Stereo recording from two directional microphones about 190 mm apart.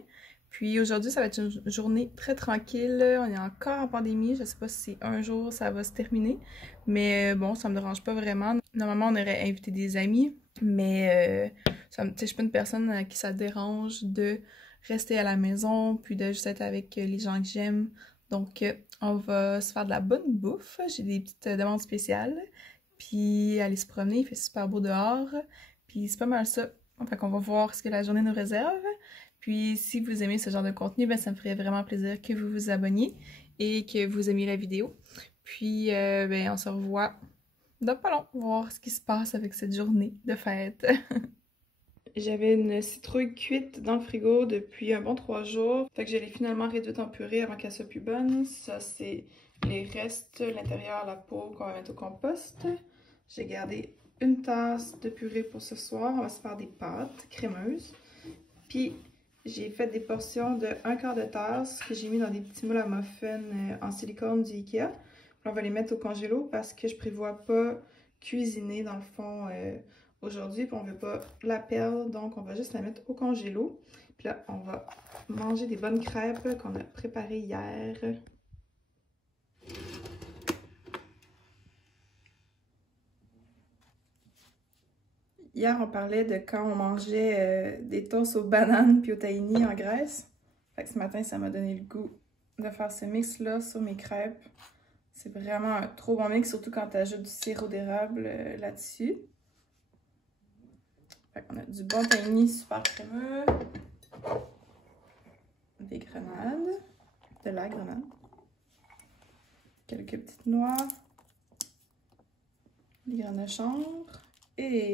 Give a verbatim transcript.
Puis aujourd'hui, ça va être une journée très tranquille. On est encore en pandémie. Je sais pas si un jour ça va se terminer. Mais bon, ça me dérange pas vraiment. Normalement, on aurait invité des amis. Mais euh, ça, je suis pas une personne à qui ça dérange de rester à la maison. Puis de juste être avec les gens que j'aime. Donc, on va se faire de la bonne bouffe. J'ai des petites demandes spéciales. Puis aller se promener. Il fait super beau dehors. Puis c'est pas mal ça. Fait qu'on va voir ce que la journée nous réserve. Puis si vous aimez ce genre de contenu, ben, ça me ferait vraiment plaisir que vous vous abonniez et que vous aimiez la vidéo. Puis euh, ben, on se revoit dans pas long, voir ce qui se passe avec cette journée de fête. J'avais une citrouille cuite dans le frigo depuis un bon trois jours. Fait que je l'ai finalement réduite en purée avant qu'elle soit plus bonne. Ça c'est les restes, l'intérieur, la peau qu'on va mettre au compost. J'ai gardé une tasse de purée pour ce soir. On va se faire des pâtes crémeuses. Puis j'ai fait des portions de un quart de tasse que j'ai mis dans des petits moules à muffins en silicone du Ikea. Puis on va les mettre au congélo parce que je prévois pas cuisiner dans le fond euh, aujourd'hui. Puis on veut pas la perdre, donc on va juste la mettre au congélo. Puis là, on va manger des bonnes crêpes qu'on a préparées hier. Hier, on parlait de quand on mangeait euh, des toasts aux bananes puis aux tahini en Grèce. Fait que ce matin, ça m'a donné le goût de faire ce mix-là sur mes crêpes. C'est vraiment un trop bon mix, surtout quand tu ajoutes du sirop d'érable euh, là-dessus. Fait qu'on a du bon tahini super crémeux, des grenades, de la grenade, quelques petites noix, des graines de chanvre et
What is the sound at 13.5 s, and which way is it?
Speech, 25° right (ahead or behind).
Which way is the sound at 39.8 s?
10° right (ahead or behind).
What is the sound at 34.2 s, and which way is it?
Speech, centre (ahead or behind).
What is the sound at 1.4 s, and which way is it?
Speech, 15° right (ahead or behind).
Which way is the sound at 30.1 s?
15° right (ahead or behind).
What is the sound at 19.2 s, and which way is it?
Speech, centre (ahead or behind).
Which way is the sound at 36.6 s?
25° right (ahead or behind).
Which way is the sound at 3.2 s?
20° right (ahead or behind).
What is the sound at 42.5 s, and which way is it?
Speech, centre (ahead or behind).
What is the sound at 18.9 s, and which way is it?
Speech, 25° right (ahead or behind).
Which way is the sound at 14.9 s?
Centre (ahead or behind).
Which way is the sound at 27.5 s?
15° right (ahead or behind).